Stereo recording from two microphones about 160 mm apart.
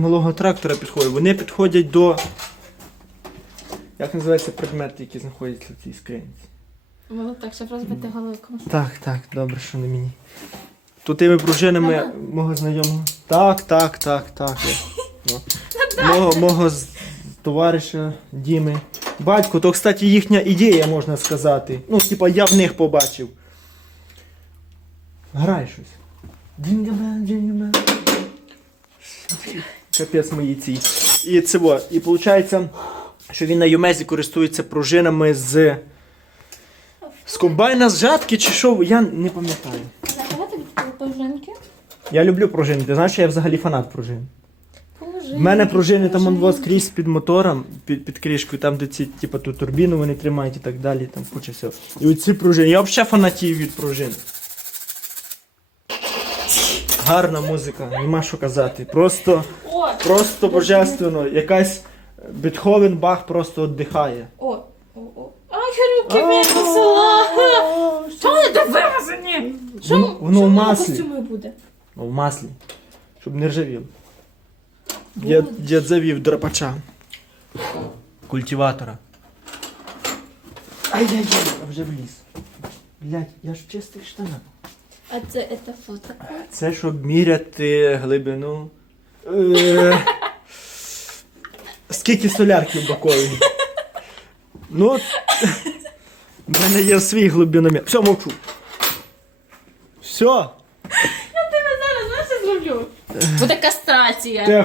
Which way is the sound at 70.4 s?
20° right (ahead or behind).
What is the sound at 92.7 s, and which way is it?
Speech, 40° right (ahead or behind).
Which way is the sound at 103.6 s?
85° right.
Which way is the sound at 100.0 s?
35° right (ahead or behind).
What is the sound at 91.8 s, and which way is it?
Speech, centre (ahead or behind).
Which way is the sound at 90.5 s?
Centre (ahead or behind).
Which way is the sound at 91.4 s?
25° right (ahead or behind).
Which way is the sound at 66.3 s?
45° right (ahead or behind).